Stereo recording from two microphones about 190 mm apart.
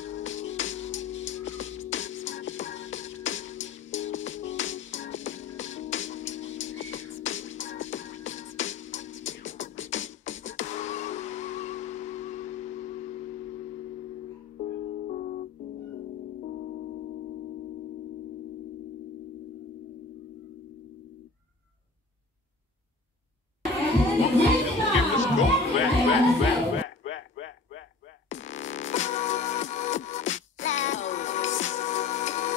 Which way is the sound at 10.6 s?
40° left (ahead or behind).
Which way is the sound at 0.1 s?
85° left.